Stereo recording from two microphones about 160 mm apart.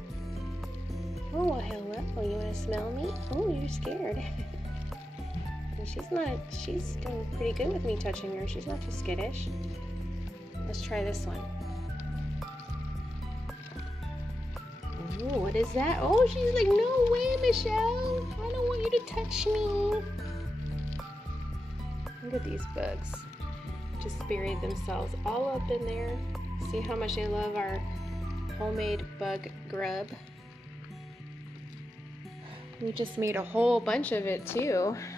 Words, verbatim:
Oh, hello. You want to smell me? Oh, you're scared. She's not, she's doing pretty good with me touching her. She's not too skittish. Let's try this one. Oh, what is that? Oh, she's like, no way, Michelle. I don't want you to touch me. Look at these bugs. Just buried themselves all up in there. See how much I love our homemade bug grub. We just made a whole bunch of it too.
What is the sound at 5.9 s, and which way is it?
Speech, 5° left (ahead or behind).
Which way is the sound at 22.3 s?
10° right (ahead or behind).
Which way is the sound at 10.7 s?
Centre (ahead or behind).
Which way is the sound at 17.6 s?
Centre (ahead or behind).